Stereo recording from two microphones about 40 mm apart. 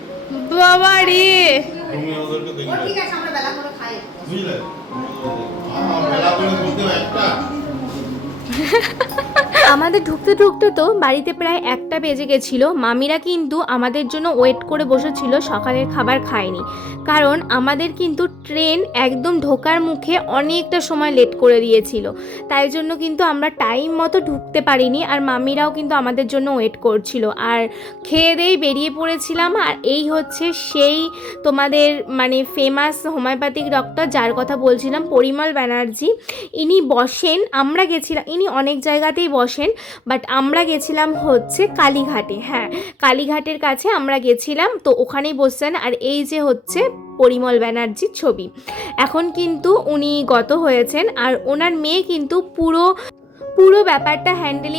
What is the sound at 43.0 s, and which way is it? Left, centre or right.
A woman's voice, left.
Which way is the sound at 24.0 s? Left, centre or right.
Left.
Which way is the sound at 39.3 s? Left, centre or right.
Left.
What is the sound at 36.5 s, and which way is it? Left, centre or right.
Speech, left.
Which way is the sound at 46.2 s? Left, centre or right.
Centre.